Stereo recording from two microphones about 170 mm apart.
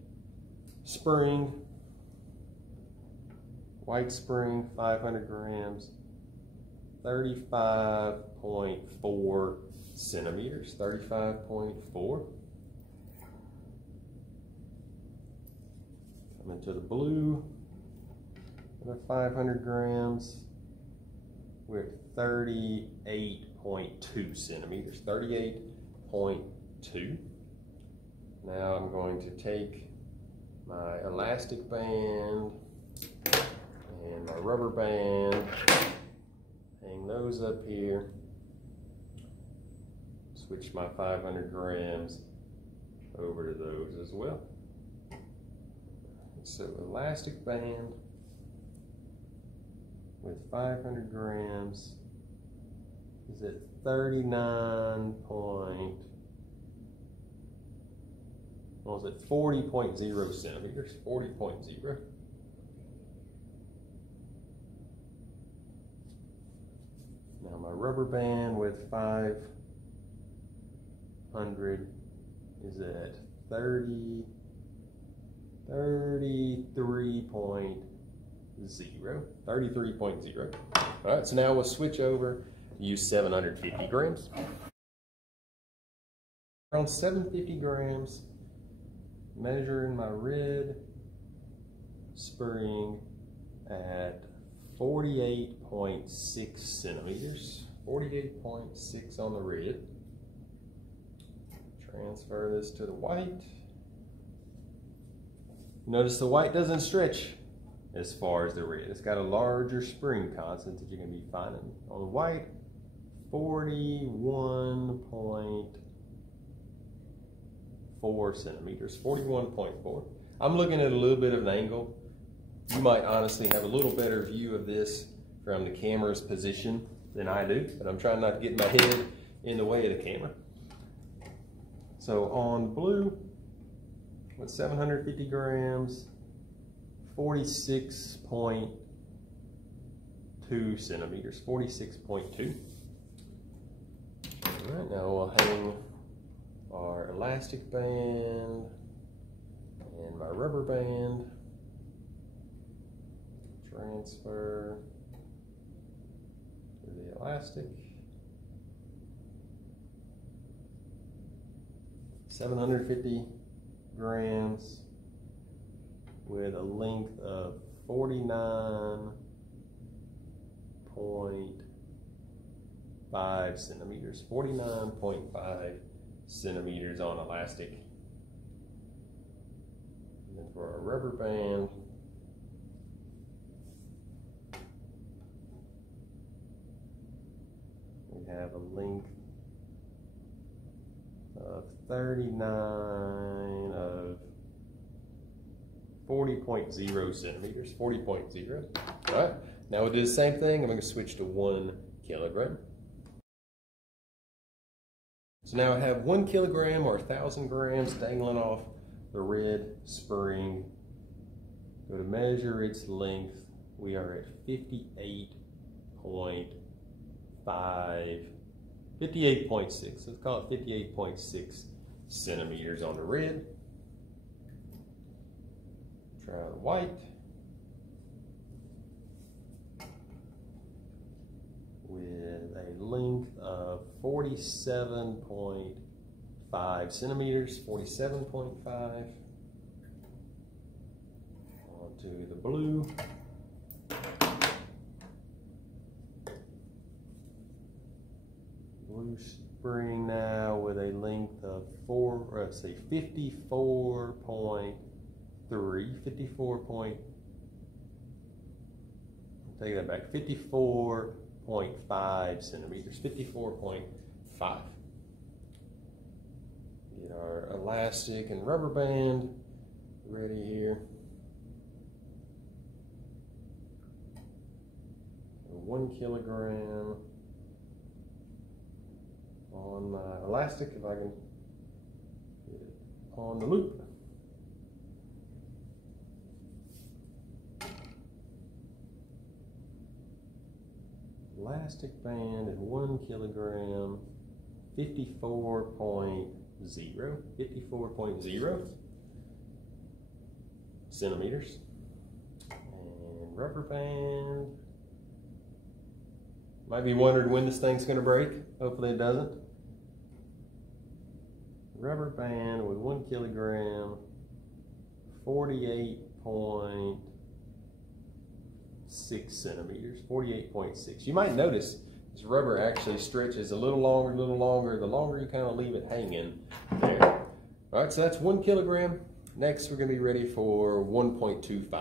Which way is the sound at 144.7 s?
20° right (ahead or behind).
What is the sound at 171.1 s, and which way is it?
Speech, 20° right (ahead or behind).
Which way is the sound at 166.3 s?
25° right (ahead or behind).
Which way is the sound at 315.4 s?
25° right (ahead or behind).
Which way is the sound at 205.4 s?
40° right (ahead or behind).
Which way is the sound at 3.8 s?
30° right (ahead or behind).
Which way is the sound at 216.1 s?
30° right (ahead or behind).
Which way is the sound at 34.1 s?
40° right (ahead or behind).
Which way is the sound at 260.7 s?
25° right (ahead or behind).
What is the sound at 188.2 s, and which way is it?
Speech, 20° right (ahead or behind).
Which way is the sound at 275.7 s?
35° right (ahead or behind).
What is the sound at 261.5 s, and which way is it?
Speech, 20° right (ahead or behind).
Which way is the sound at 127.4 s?
30° right (ahead or behind).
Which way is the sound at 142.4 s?
30° right (ahead or behind).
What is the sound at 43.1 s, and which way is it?
Speech, 20° right (ahead or behind).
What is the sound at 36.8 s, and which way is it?
Speech, 30° right (ahead or behind).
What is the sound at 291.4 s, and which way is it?
Speech, 25° right (ahead or behind).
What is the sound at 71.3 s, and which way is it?
Speech, 20° right (ahead or behind).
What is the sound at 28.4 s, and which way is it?
Speech, 40° right (ahead or behind).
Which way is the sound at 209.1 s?
30° right (ahead or behind).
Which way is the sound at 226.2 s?
40° right (ahead or behind).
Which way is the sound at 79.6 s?
35° right (ahead or behind).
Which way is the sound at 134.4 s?
20° right (ahead or behind).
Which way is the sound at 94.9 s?
30° right (ahead or behind).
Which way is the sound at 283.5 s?
30° right (ahead or behind).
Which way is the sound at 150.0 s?
30° right (ahead or behind).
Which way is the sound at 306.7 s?
30° right (ahead or behind).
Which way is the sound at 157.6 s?
30° right (ahead or behind).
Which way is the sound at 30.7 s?
35° right (ahead or behind).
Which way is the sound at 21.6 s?
20° right (ahead or behind).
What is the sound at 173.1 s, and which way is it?
Speech, 25° right (ahead or behind).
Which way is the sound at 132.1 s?
20° right (ahead or behind).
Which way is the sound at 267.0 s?
40° right (ahead or behind).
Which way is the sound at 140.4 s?
20° right (ahead or behind).